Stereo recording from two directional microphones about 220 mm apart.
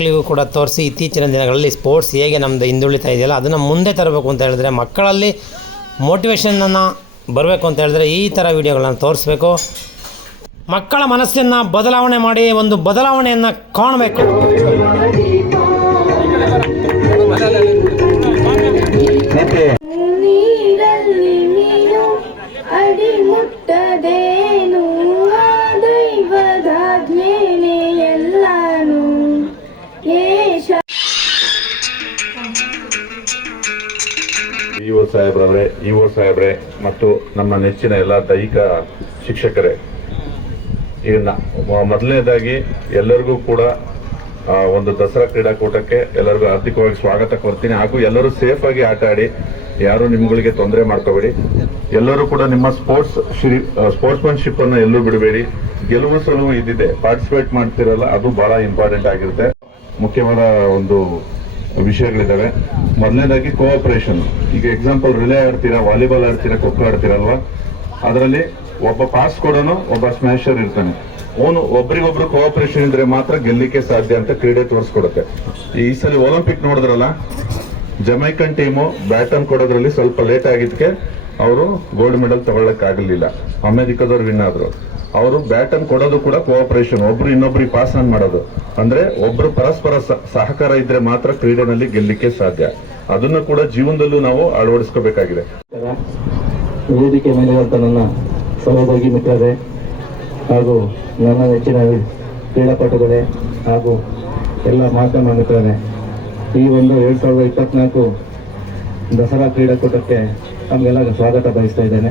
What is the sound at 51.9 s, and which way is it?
A man's voice, centre (ahead or behind).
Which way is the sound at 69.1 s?
45° left (ahead or behind).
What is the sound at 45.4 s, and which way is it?
Speech, 50° left (ahead or behind).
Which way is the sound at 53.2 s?
20° right (ahead or behind).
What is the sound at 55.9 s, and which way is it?
A man's voice, 55° right (ahead or behind).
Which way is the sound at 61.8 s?
45° left (ahead or behind).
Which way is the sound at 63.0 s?
45° left (ahead or behind).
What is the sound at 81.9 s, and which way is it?
A man's voice, 50° left (ahead or behind).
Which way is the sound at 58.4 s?
50° right (ahead or behind).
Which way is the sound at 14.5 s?
40° left (ahead or behind).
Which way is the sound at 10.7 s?
20° left (ahead or behind).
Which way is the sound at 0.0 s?
25° left (ahead or behind).